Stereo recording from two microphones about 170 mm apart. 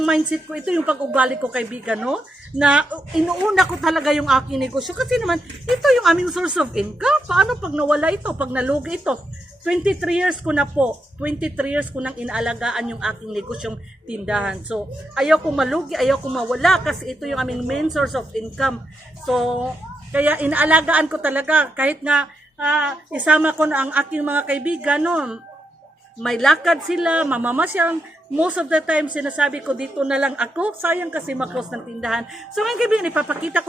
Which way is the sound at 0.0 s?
5° right (ahead or behind).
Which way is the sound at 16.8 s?
Centre (ahead or behind).